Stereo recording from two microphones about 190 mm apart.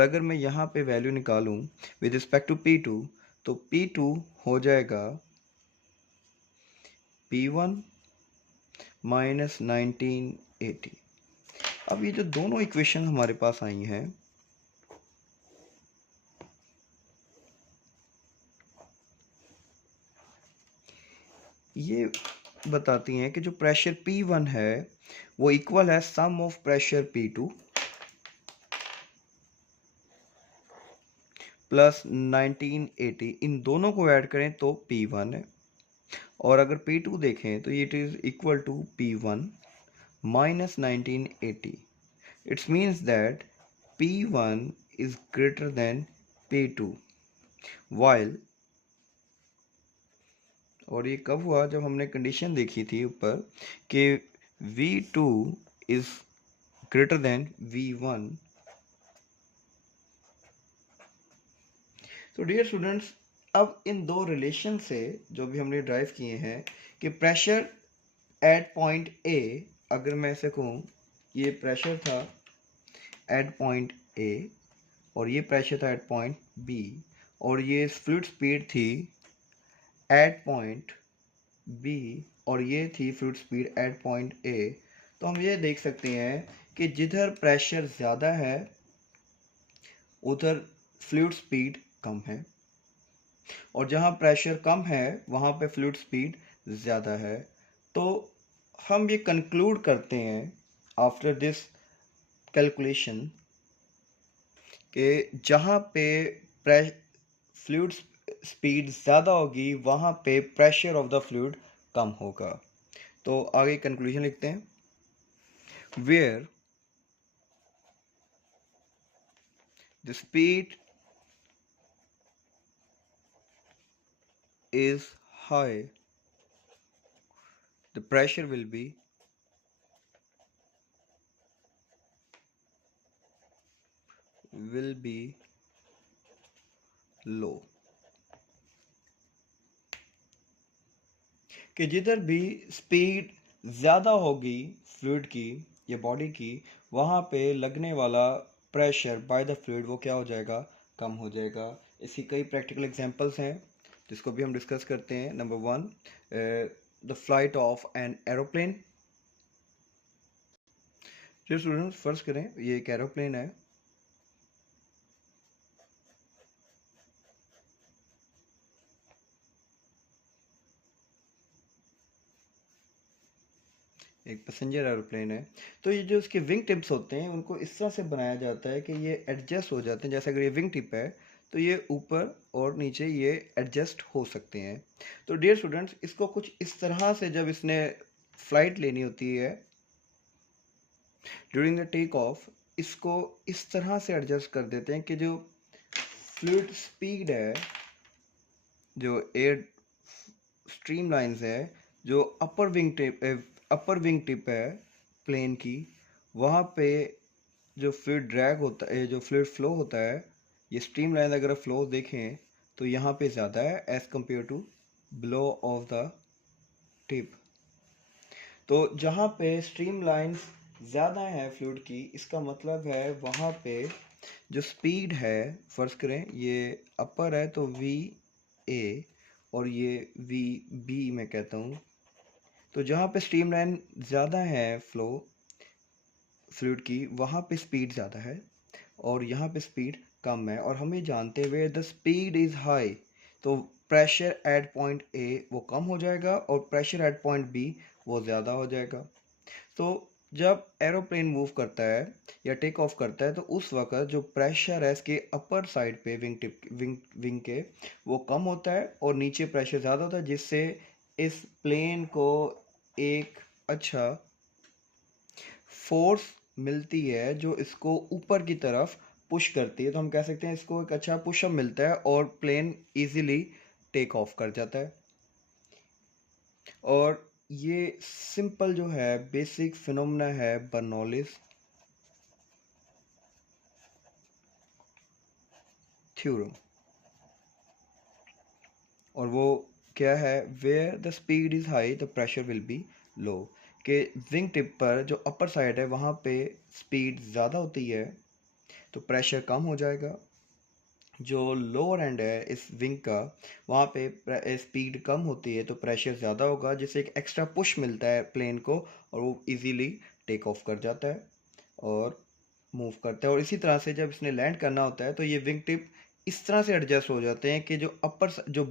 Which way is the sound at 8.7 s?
55° left (ahead or behind).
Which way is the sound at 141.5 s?
45° left (ahead or behind).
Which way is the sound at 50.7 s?
55° left (ahead or behind).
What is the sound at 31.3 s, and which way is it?
Speech, 60° left (ahead or behind).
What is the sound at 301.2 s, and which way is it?
Speech, 45° left (ahead or behind).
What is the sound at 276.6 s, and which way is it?
Speech, 55° left (ahead or behind).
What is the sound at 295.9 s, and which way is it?
Speech, 45° left (ahead or behind).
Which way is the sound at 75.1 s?
50° left (ahead or behind).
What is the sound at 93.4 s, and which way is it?
Speech, 50° left (ahead or behind).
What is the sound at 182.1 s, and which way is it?
Speech, 55° left (ahead or behind).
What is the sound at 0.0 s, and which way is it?
A man's voice, 60° left (ahead or behind).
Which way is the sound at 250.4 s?
55° left (ahead or behind).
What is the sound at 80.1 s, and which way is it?
Speech, 60° left (ahead or behind).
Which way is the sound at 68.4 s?
45° left (ahead or behind).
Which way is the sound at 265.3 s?
55° left (ahead or behind).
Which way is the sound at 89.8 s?
45° left (ahead or behind).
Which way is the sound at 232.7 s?
50° left (ahead or behind).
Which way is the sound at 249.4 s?
50° left (ahead or behind).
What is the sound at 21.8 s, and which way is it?
A man's voice, 55° left (ahead or behind).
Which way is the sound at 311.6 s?
40° left (ahead or behind).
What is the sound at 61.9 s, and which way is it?
Speech, 50° left (ahead or behind).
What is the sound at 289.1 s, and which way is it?
Speech, 50° left (ahead or behind).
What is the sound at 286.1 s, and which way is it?
Speech, 55° left (ahead or behind).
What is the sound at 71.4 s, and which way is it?
Speech, 45° left (ahead or behind).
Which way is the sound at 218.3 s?
55° left (ahead or behind).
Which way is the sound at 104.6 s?
55° left (ahead or behind).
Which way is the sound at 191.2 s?
60° left (ahead or behind).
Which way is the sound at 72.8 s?
55° left (ahead or behind).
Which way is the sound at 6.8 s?
55° left (ahead or behind).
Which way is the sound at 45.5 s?
55° left (ahead or behind).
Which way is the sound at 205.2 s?
55° left (ahead or behind).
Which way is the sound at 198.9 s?
60° left (ahead or behind).